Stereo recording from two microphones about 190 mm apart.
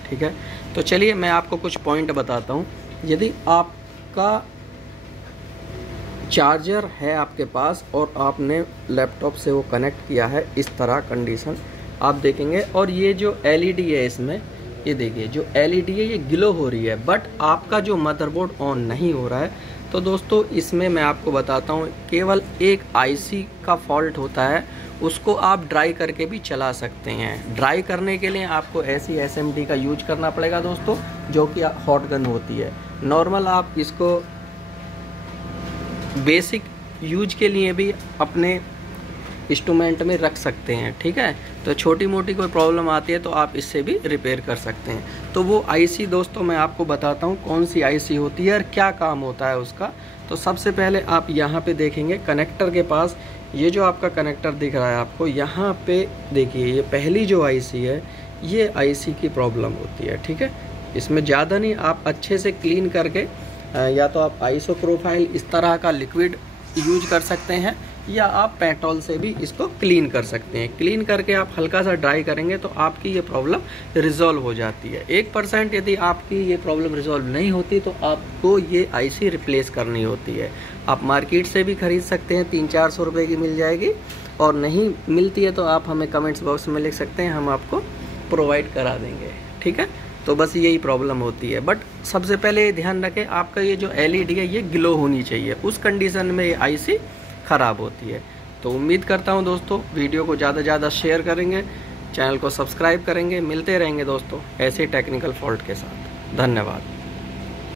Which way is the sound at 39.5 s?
25° left (ahead or behind).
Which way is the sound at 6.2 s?
25° right (ahead or behind).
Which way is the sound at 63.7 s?
20° left (ahead or behind).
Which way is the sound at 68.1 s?
20° right (ahead or behind).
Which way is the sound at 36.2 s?
Centre (ahead or behind).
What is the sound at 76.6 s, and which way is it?
Speech, 30° left (ahead or behind).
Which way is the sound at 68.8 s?
30° left (ahead or behind).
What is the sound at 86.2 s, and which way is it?
Speech, 15° left (ahead or behind).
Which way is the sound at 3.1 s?
25° right (ahead or behind).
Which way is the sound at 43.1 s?
Centre (ahead or behind).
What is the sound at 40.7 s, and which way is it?
Speech, 5° left (ahead or behind).